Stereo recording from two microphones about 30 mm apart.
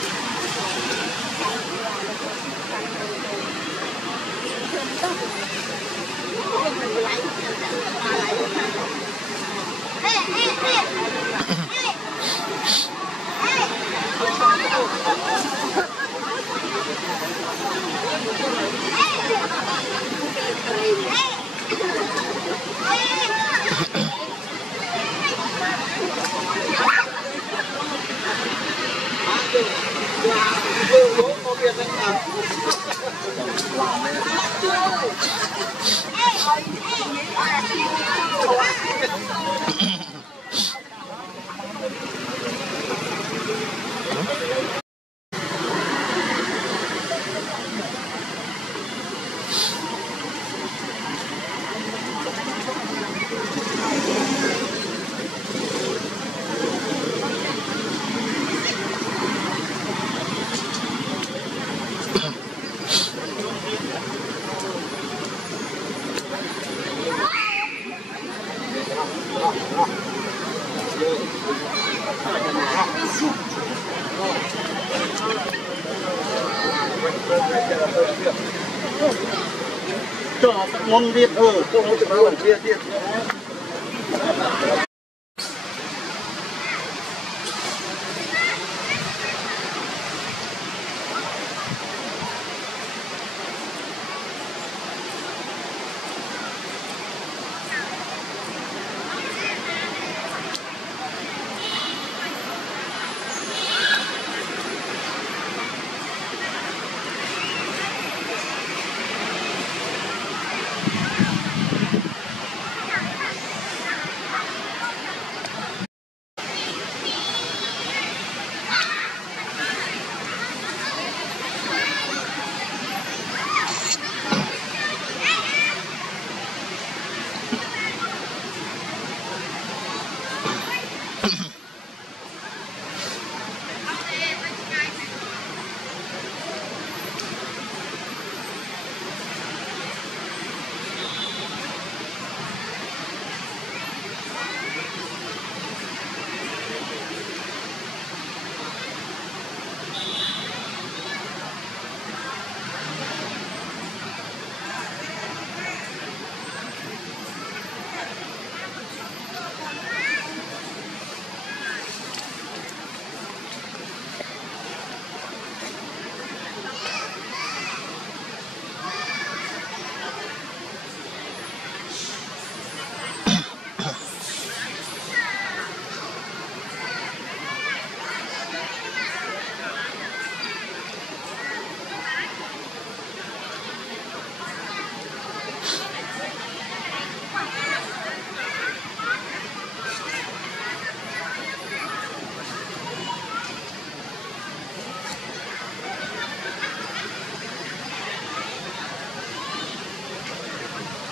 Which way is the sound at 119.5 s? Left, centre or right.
Centre.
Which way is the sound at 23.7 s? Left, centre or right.
Right.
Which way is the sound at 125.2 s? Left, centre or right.
Centre.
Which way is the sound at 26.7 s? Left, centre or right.
Right.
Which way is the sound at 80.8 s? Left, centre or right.
Centre.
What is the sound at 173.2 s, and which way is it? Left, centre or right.
Music, right.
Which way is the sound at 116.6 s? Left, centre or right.
Centre.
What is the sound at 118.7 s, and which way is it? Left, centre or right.
Children playing, left.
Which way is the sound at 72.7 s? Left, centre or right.
Centre.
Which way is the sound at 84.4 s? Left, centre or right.
Centre.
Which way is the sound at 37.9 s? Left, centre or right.
Right.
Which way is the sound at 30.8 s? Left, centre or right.
Centre.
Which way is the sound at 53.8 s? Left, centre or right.
Centre.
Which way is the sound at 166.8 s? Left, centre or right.
Centre.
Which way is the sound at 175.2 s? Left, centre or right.
Centre.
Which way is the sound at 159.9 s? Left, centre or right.
Centre.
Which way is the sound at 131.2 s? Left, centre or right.
Right.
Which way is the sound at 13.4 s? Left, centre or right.
Centre.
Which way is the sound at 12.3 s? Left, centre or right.
Right.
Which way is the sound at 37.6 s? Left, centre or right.
Right.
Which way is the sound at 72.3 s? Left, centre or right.
Centre.